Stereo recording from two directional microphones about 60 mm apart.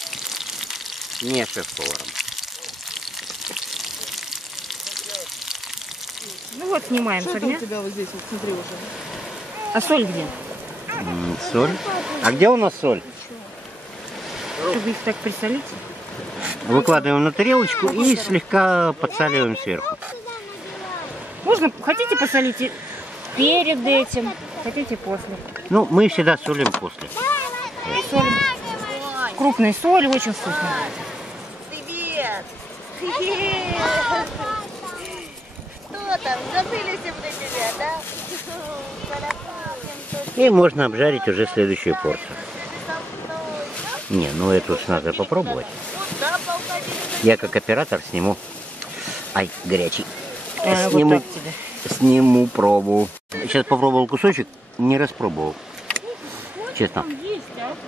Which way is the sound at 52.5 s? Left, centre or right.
Centre.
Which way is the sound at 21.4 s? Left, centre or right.
Right.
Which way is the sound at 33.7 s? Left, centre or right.
Centre.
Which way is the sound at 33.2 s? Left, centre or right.
Centre.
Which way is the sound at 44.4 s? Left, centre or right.
Right.